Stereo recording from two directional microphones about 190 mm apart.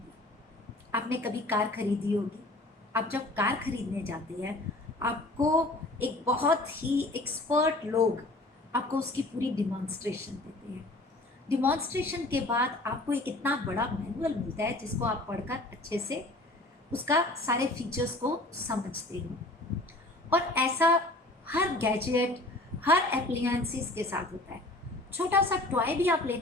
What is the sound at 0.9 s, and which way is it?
A woman's voice, 10° right (ahead or behind).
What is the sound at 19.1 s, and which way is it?
A woman's voice, 15° right (ahead or behind).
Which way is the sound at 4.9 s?
15° right (ahead or behind).